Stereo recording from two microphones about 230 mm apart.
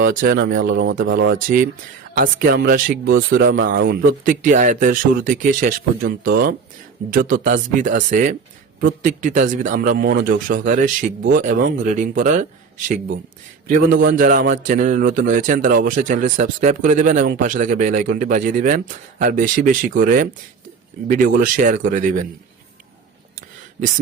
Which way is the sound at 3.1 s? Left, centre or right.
Right.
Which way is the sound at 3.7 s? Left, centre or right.
Right.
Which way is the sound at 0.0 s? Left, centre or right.
Right.